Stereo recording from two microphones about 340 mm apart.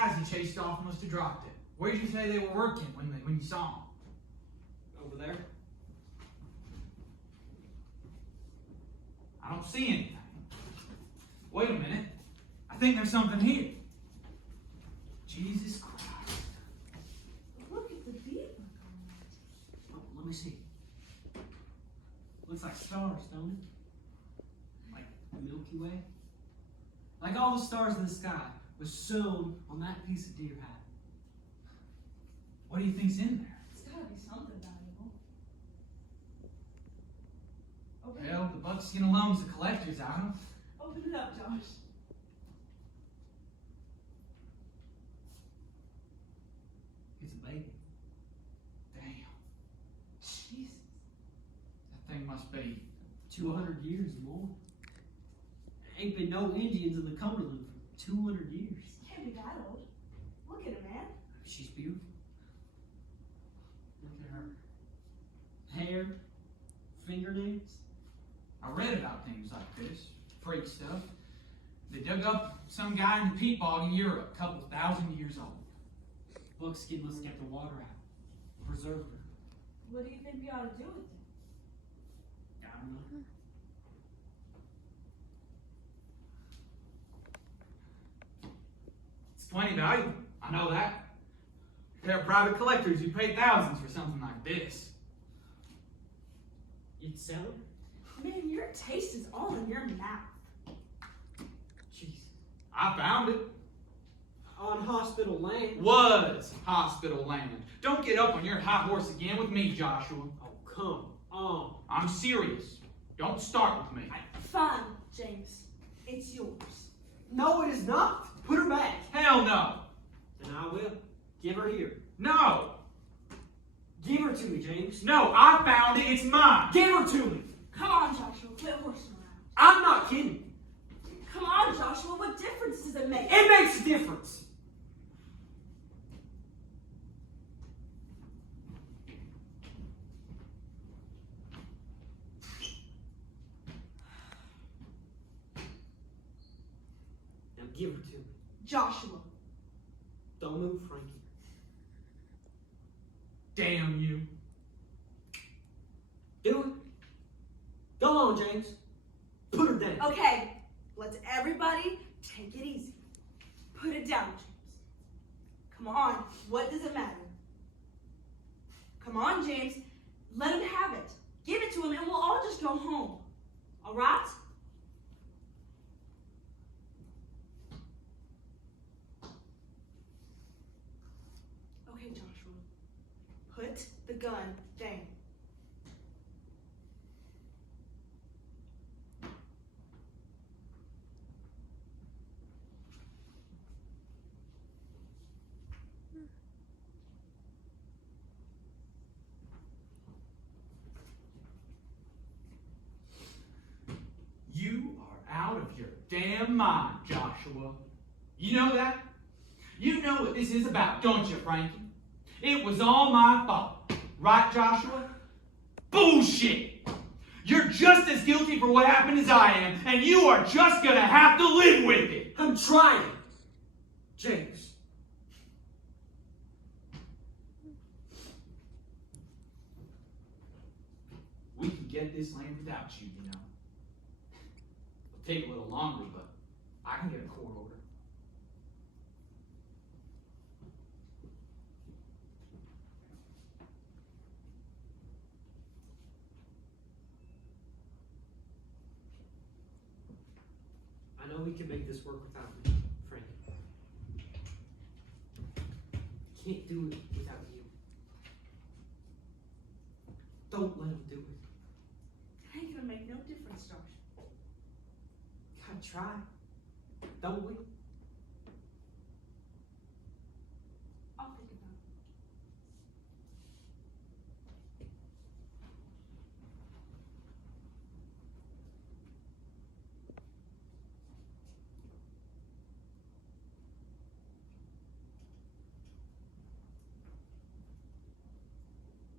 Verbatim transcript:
He chased off and must have dropped it. Where did you say they were working when, they, when you saw them? Over there. I don't see anything. Wait a minute. I think there's something here. Jesus Christ. Look at the beard. Oh, let me see. Looks like stars, don't it? Like the Milky Way. Like all the stars in the sky was sewn on that piece of deer hide. What do you think's in there? It's gotta be something valuable. Open well, the buckskin alone's a collector's item. Open it up, Josh. It's a baby. Damn. Jesus. That thing must be two hundred years more. Ain't been no Indians in the Cumberland for two hundred years. It can't be that old. Look at her, man. She's beautiful. Look at her. Hair, fingernails. I read about things like this. Freak stuff. They dug up some guy in the peat bog in Europe, a couple thousand years old. Buckskin must get the water out. Preserved her. What do you think we ought to do with it? I don't know. It's plenty valuable. I know that. There are private collectors who pay thousands for something like this. You'd sell it? Man, your taste is all in your mouth. Jeez. I found it. On hospital land. Was hospital land. Don't get up on your high horse again with me, Joshua. Oh, come on. I'm serious. Don't start with me. I, fine, James. It's yours. No, it is not. Put her back. Hell no. Then I will. Give her here. No. Give her to me, James. No, I found it. It's mine. Give her to me. Come on, Joshua. Quit horsing around. I'm not kidding. Come on, Joshua. What difference does it make? It makes a difference. Now give her to me. Joshua. Don't move, Frankie. Damn you. Do it. Go on, James. Put her down. Okay. Let's everybody take it easy. Put it down, James. Come on. What does it matter? Come on, James. Let him have it. Give it to him and we'll all just go home. All right? Okay, Joshua. Put the gun down. You are out of your damn mind, Joshua. You know that? You know what this is about, don't you, Frankie? It was all my fault. Right, Joshua? Bullshit! You're just as guilty for what happened as I am, and you are just gonna have to live with it. I'm trying. James. We can get this land without you, you know. It'll take a little longer, but I can get a court order. I know we can make this work without me, Frankie. Can't do it without you. Don't let him do it. It ain't gonna make no difference, Josh. Gotta try, don't we? I'll think about it.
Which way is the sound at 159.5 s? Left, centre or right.
Centre.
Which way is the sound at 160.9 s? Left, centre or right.
Centre.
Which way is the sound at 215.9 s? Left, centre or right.
Centre.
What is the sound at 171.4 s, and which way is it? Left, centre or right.
Speech, centre.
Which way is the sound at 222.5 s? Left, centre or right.
Centre.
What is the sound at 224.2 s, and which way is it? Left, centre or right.
Speech, centre.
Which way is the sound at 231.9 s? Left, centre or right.
Centre.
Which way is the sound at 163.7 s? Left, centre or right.
Centre.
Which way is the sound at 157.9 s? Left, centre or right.
Centre.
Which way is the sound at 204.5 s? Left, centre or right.
Centre.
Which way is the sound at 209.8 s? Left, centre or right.
Centre.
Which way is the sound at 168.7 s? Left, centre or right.
Centre.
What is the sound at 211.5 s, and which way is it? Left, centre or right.
A man's voice, centre.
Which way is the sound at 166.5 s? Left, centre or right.
Centre.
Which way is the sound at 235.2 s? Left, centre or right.
Centre.